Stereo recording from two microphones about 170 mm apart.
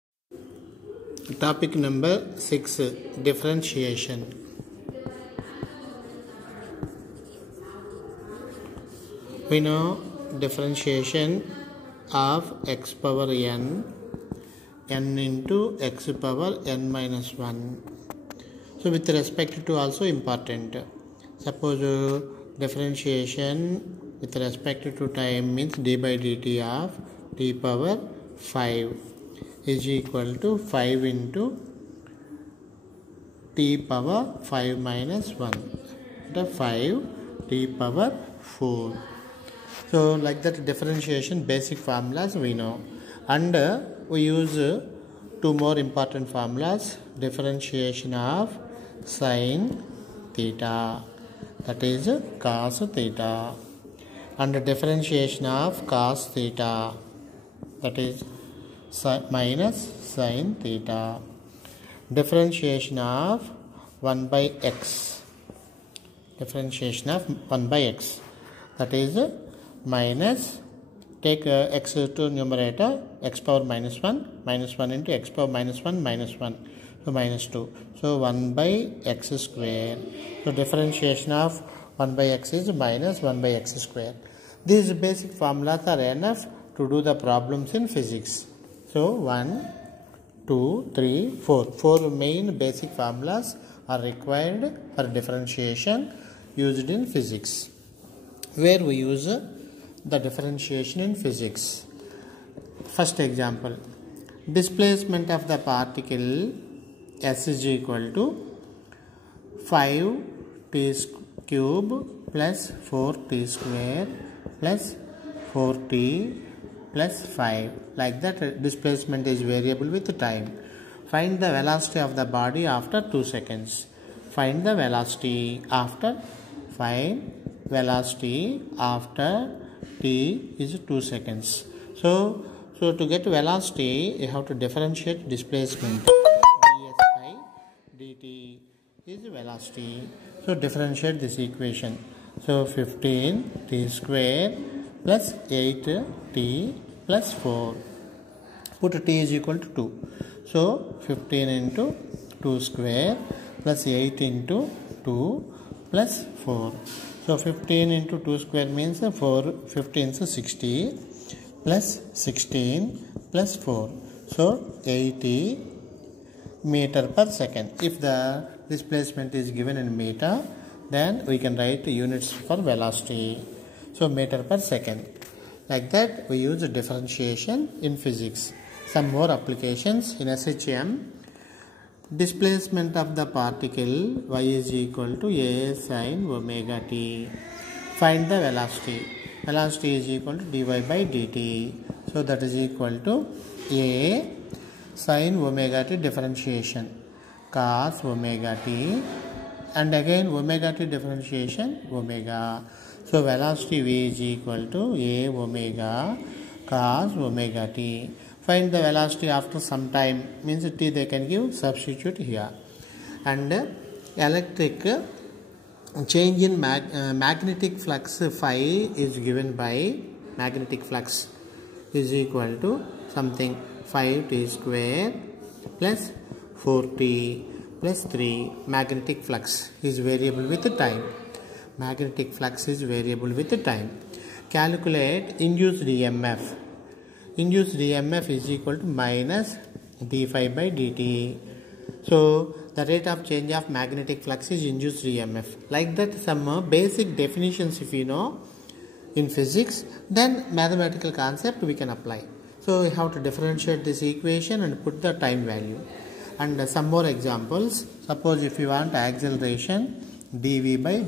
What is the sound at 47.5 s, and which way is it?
Speech, 5° left (ahead or behind).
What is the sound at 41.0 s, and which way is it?
Speech, centre (ahead or behind).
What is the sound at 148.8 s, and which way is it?
Speech, 15° left (ahead or behind).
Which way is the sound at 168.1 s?
20° left (ahead or behind).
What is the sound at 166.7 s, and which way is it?
A man's voice, 10° left (ahead or behind).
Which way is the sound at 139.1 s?
10° left (ahead or behind).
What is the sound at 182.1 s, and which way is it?
A man's voice, 15° left (ahead or behind).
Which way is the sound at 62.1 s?
5° left (ahead or behind).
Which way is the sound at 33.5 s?
5° left (ahead or behind).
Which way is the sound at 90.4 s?
15° left (ahead or behind).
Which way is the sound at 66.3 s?
Centre (ahead or behind).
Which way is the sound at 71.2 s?
10° left (ahead or behind).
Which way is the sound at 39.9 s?
15° left (ahead or behind).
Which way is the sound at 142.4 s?
10° left (ahead or behind).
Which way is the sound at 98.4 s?
40° left (ahead or behind).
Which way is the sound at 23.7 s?
Centre (ahead or behind).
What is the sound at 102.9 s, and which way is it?
A woman's voice, 15° left (ahead or behind).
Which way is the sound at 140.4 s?
15° left (ahead or behind).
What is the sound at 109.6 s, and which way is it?
A woman's voice, 20° left (ahead or behind).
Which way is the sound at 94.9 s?
20° left (ahead or behind).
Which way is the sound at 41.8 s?
20° left (ahead or behind).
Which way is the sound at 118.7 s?
15° left (ahead or behind).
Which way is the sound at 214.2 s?
20° left (ahead or behind).